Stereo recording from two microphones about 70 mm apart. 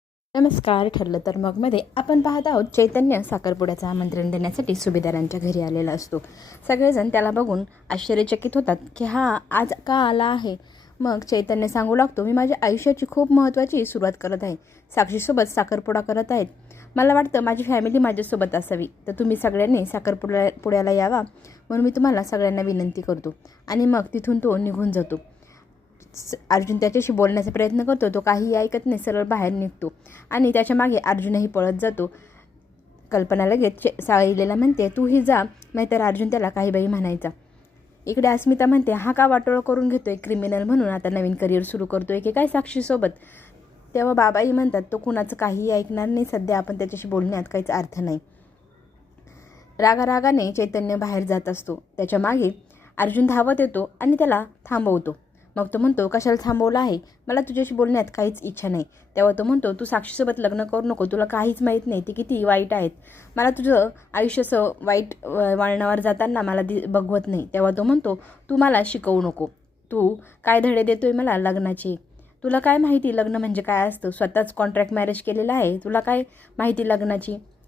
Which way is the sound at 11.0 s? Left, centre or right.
Left.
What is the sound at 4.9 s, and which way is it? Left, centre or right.
A woman's voice, left.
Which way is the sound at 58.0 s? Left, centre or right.
Left.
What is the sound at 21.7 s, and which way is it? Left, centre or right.
A woman's voice, left.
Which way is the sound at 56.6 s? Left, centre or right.
Left.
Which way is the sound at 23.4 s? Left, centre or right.
Left.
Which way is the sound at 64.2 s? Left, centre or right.
Left.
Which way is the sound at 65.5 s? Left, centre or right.
Centre.